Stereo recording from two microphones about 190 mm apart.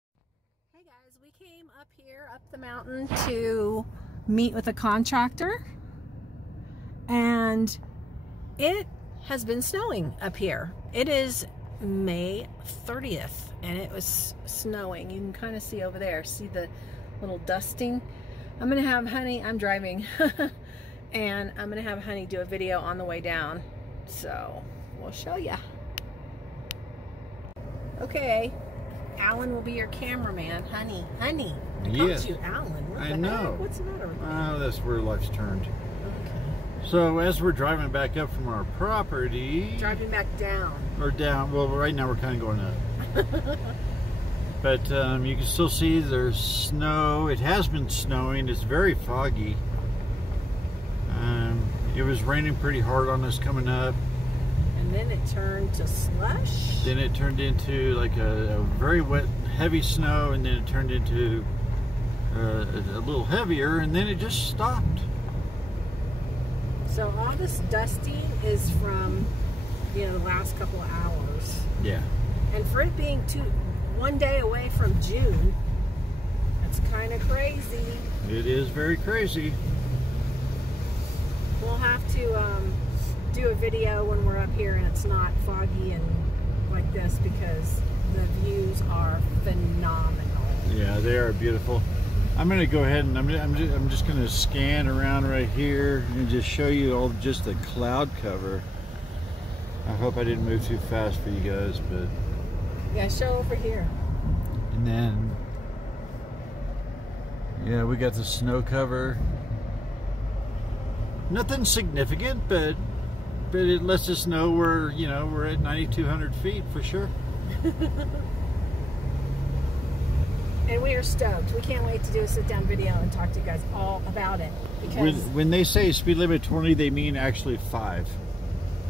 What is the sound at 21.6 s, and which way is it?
Speech, centre (ahead or behind).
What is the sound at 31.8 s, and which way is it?
Speech, 5° right (ahead or behind).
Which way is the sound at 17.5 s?
5° left (ahead or behind).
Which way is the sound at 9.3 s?
Centre (ahead or behind).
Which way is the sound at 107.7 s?
10° right (ahead or behind).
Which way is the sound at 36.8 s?
5° right (ahead or behind).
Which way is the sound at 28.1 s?
30° right (ahead or behind).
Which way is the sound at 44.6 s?
5° right (ahead or behind).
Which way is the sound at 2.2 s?
5° right (ahead or behind).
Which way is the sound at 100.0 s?
Centre (ahead or behind).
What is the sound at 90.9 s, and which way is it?
Speech, centre (ahead or behind).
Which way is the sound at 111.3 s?
5° right (ahead or behind).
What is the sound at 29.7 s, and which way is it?
Speech, 55° right (ahead or behind).